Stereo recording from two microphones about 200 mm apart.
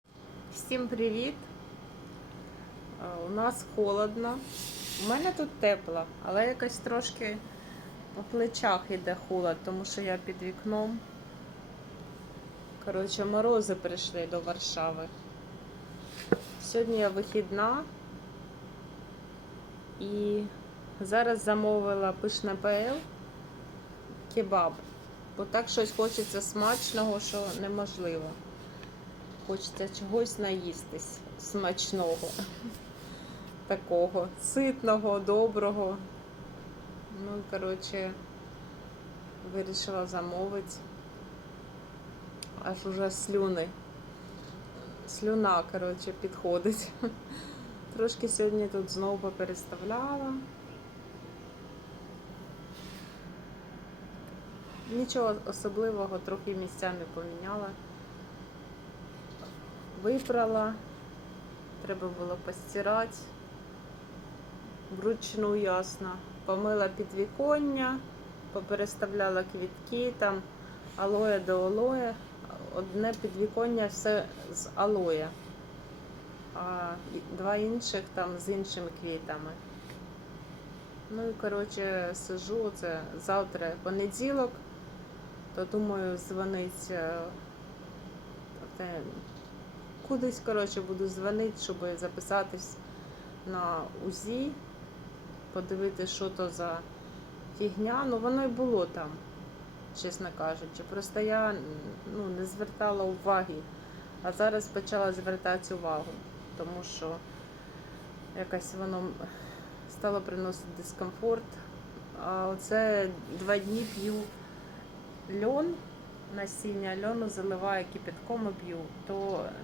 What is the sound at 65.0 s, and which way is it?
A woman's voice, 20° left (ahead or behind).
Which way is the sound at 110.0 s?
15° left (ahead or behind).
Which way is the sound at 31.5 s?
20° left (ahead or behind).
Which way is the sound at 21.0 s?
10° left (ahead or behind).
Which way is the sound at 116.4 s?
10° left (ahead or behind).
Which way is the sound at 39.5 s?
20° left (ahead or behind).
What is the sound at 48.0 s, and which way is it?
Speech, 45° left (ahead or behind).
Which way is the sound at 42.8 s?
15° left (ahead or behind).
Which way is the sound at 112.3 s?
15° left (ahead or behind).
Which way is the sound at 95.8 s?
15° left (ahead or behind).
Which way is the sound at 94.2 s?
15° left (ahead or behind).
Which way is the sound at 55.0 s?
15° left (ahead or behind).